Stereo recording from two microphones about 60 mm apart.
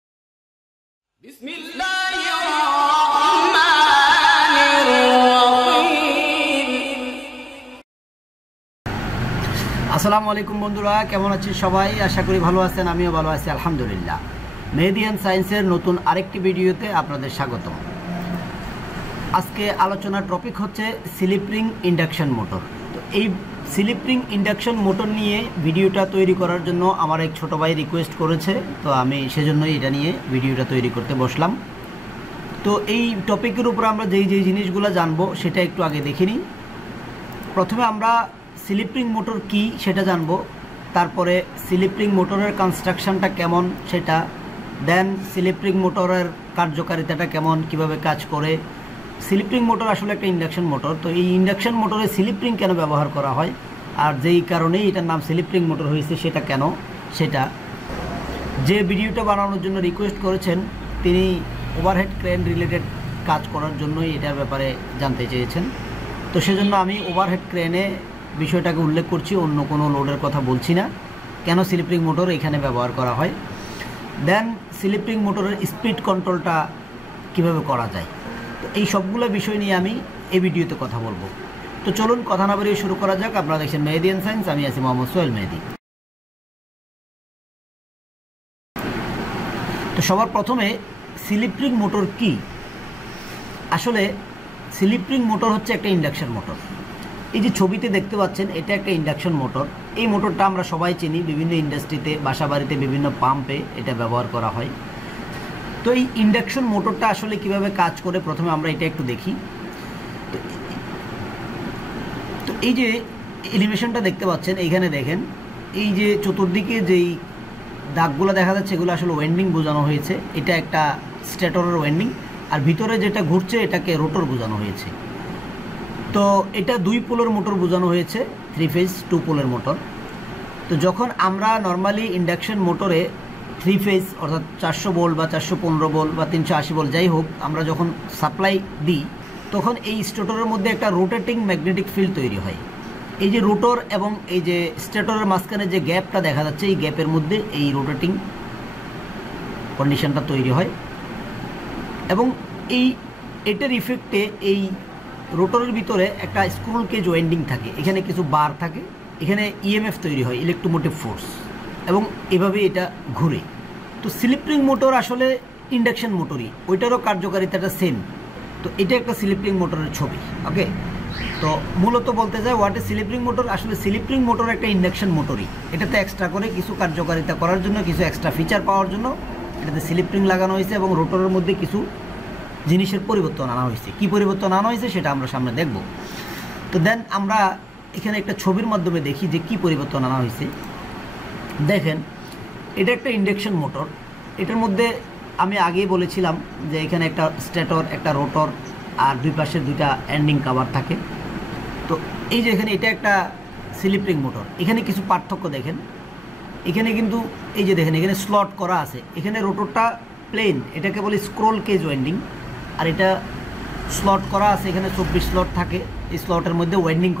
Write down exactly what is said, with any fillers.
আসসালামু আলাইকুম বন্ধুরা, কেমন আছেন সবাই? আশা করি ভালো আছেন। আমিও ভালো আছি আলহামদুলিল্লাহ। মেহেদি এন্ড সায়েন্সের নতুন আরেকটি ভিডিওতে আপনাদের স্বাগতম। আজকে আলোচনার টপিক হচ্ছে স্লিপ রিং ইন্ডাকশন মোটর। তো এই স্লিপ রিং ইন্ডাকশন মোটর নিয়ে ভিডিওটা তৈরি করার জন্য আমার এক ছোটো ভাই রিকোয়েস্ট করেছে, তো আমি সেজন্যই এটা নিয়ে ভিডিওটা তৈরি করতে বসলাম। তো এই টপিকের উপর আমরা যেই যেই জিনিসগুলো জানবো সেটা একটু আগে দেখে নিই। প্রথমে আমরা স্লিপ রিং মোটর কী সেটা জানবো, তারপরে স্লিপ রিং মোটরের কনস্ট্রাকশনটা কেমন সেটা, দেন স্লিপ রিং মোটরের কার্যকারিতাটা কেমন, কিভাবে কাজ করে। স্লিপ রিং মোটর আসলে একটা ইন্ডাকশন মোটর, তো এই ইন্ডাকশন মোটরে স্লিপ রিং কেন ব্যবহার করা হয় আর যেই কারণেই এটার নাম স্লিপ রিং মোটর হয়েছে সেটা কেন, সেটা যে ভিডিওটা বানানোর জন্য রিকোয়েস্ট করেছেন তিনি ওভারহেড ক্রেন রিলেটেড কাজ করার জন্যই এটার ব্যাপারে জানতে চেয়েছেন। তো সেজন্য আমি ওভারহেড ক্রেনে বিষয়টাকে উল্লেখ করছি, অন্য কোনো লোডের কথা বলছি না। কেন স্লিপ রিং মোটর এখানে ব্যবহার করা হয়, দেন স্লিপ রিং মোটরের স্পিড কন্ট্রোলটা কিভাবে করা যায়, তো এই সবগুলো বিষয় নিয়ে আমি এই ভিডিওতে কথা বলবো। তো চলুন কথা না বাড়িয়ে শুরু করা যাক। আপনারা দেখছেন মেহেদি এন্ড সায়েন্স, আমি আছি মোহাম্মদ সোহেল মেহেদি। তো সবার প্রথমে স্লিপ রিং মোটর কি? আসলে স্লিপ রিং মোটর হচ্ছে একটা ইন্ডাকশন মোটর। এই যে ছবিতে দেখতে পাচ্ছেন এটা একটা ইন্ডাকশন মোটর। এই মোটরটা আমরা সবাই চিনি, বিভিন্ন ইন্ডাস্ট্রিতে, বাসা বাড়িতে, বিভিন্ন পাম্পে এটা ব্যবহার করা হয়। তো এই ইন্ডাকশন মোটরটা আসলে কিভাবে কাজ করে প্রথমে আমরা এটা একটু দেখি। তো এই যে এলিভেশনটা দেখতে পাচ্ছেন এইখানে দেখেন, এই যে চতুর্দিকে যেই দাগগুলো দেখা যাচ্ছে এগুলো আসলে ওয়েন্ডিং বোঝানো হয়েছে। এটা একটা স্টেটরের ওয়েন্ডিং, আর ভিতরে যেটা ঘুরছে এটাকে রোটর বোঝানো হয়েছে। তো এটা দুই পোলের মোটর বোঝানো হয়েছে, থ্রি ফেজ টু পোলের মোটর। তো যখন আমরা নর্মালি ইন্ডাকশন মোটরে থ্রি ফেজ অর্থাৎ চারশো ভোল্ট বা চারশো পনেরো ভোল্ট বা তিনশো আশি ভোল্ট যাই হোক আমরা যখন সাপ্লাই দিই, তখন এই স্টেটরের মধ্যে একটা রোটেটিং ম্যাগনেটিক ফিল্ড তৈরি হয়। এই যে রোটর এবং এই যে স্টেটরের মাঝখানে যে গ্যাপটা দেখা যাচ্ছে, এই গ্যাপের মধ্যে এই রোটেটিং কন্ডিশনটা তৈরি হয় এবং এই এটার ইফেক্টে এই রোটরের ভিতরে একটা স্ক্রুল কেজ ওয়েন্ডিং থাকে, এখানে কিছু বার থাকে, এখানে ইএমএফ তৈরি হয়, ইলেকট্রোমোটিভ ফোর্স, এবং এভাবে এটা ঘুরে। তো স্লিপ রিং মোটর আসলে ইন্ডাকশন মোটরই, ওইটারও কার্যকারিতাটা সেম। তো এটা একটা স্লিপ রিং মোটরের ছবি। ওকে, তো মূলত বলতে চাই what is slip ring motor. আসলে স্লিপ রিং মোটর একটা ইন্ডাকশন মোটরই, এটাতে এক্সট্রা করে কিছু কার্যকারিতা করার জন্য, কিছু এক্সট্রা ফিচার পাওয়ার জন্য এটাতে স্লিপ রিং লাগানো হয়েছে এবং রোটরের মধ্যে কিছু জিনিসের পরিবর্তন আনা হয়েছে। কি পরিবর্তন আনা হয়েছে সেটা আমরা সামনে দেখব। তো দেন আমরা এখানে একটা ছবির মাধ্যমে দেখি যে কি পরিবর্তন আনা হয়েছে। দেখেন এটা একটা ইন্ডাকশন মোটর। এটার মধ্যে আমি আগেই বলেছিলাম যে এখানে একটা স্টেটর, একটা রোটর, আর দুই পাশে দুইটা এন্ডিং কভার থাকে। তো এই যে এখানে এটা একটা স্লিপ রিং মোটর, এখানে কিছু পার্থক্য দেখেন। এখানে কিন্তু এই যে দেখেন এখানে স্লট করা আছে, এখানে রোটরটা প্লেন, এটাকে বলি স্ক্রোল কেজ ওয়েন্ডিং, আর এটা স্লট করা আছে, এখানে চব্বিশ স্লট থাকে, এই স্লটের মধ্যে ওয়েন্ডিং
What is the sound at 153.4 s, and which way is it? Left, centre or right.
Speech, centre.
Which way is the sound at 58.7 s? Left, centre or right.
Centre.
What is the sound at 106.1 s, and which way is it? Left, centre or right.
Speech, centre.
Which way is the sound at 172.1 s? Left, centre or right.
Centre.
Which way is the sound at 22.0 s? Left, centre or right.
Centre.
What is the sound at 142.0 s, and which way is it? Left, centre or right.
Speech, centre.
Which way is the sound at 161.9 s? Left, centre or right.
Centre.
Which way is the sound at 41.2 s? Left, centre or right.
Centre.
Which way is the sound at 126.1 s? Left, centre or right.
Right.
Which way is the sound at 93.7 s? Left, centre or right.
Centre.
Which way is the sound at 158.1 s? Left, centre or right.
Centre.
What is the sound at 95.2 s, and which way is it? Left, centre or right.
A woman's voice, centre.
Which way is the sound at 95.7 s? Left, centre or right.
Centre.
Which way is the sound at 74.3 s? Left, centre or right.
Centre.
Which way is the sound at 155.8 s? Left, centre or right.
Centre.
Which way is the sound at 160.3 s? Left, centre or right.
Centre.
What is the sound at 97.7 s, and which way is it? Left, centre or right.
Speech, centre.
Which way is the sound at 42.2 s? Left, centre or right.
Centre.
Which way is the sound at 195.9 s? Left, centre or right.
Centre.